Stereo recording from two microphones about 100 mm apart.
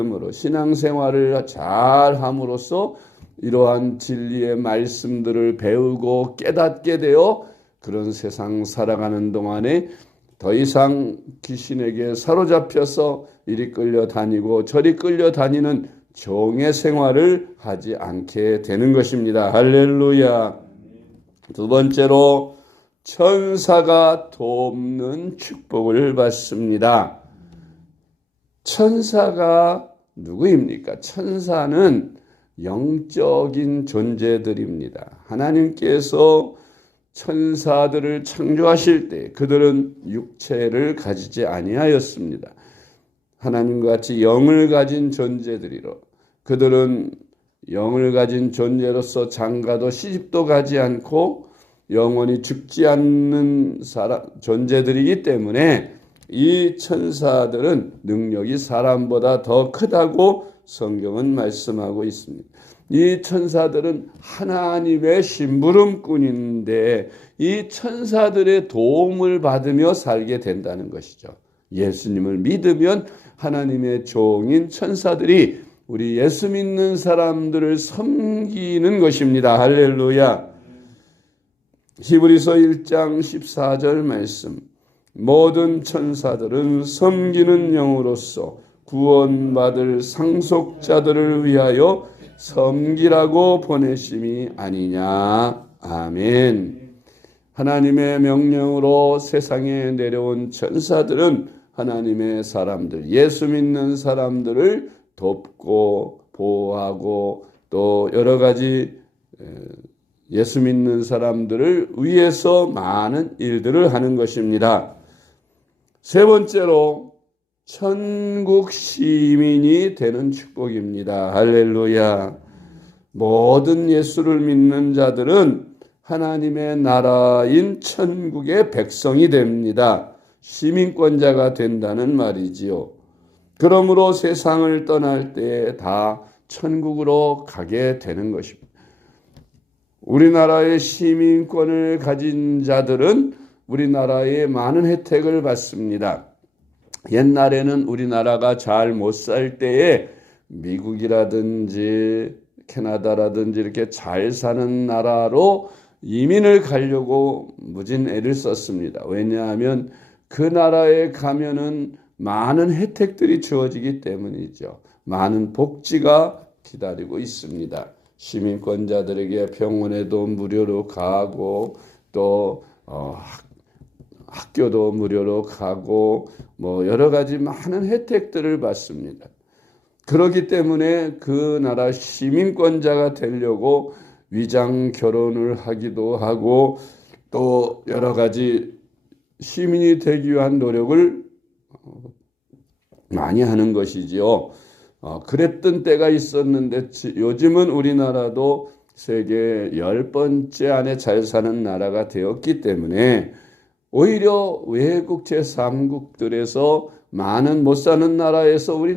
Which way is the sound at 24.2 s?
20° left (ahead or behind).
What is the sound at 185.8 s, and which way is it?
Speech, 30° left (ahead or behind).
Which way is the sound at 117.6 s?
35° left (ahead or behind).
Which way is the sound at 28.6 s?
35° left (ahead or behind).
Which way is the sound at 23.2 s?
30° left (ahead or behind).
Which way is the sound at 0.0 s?
30° left (ahead or behind).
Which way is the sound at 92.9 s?
30° left (ahead or behind).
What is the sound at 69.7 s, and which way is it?
Speech, 25° left (ahead or behind).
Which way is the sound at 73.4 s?
30° left (ahead or behind).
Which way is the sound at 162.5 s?
15° left (ahead or behind).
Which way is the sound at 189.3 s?
20° left (ahead or behind).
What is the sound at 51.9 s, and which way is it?
Speech, 30° left (ahead or behind).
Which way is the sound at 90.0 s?
25° left (ahead or behind).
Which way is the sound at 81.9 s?
35° left (ahead or behind).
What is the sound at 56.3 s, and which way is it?
Speech, 40° left (ahead or behind).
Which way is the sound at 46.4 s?
30° left (ahead or behind).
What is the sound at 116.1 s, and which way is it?
Mantra, 35° left (ahead or behind).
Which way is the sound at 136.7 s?
15° left (ahead or behind).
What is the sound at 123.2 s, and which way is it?
Mantra, 30° left (ahead or behind).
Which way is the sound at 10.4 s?
30° left (ahead or behind).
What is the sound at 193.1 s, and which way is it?
Speech, 20° left (ahead or behind).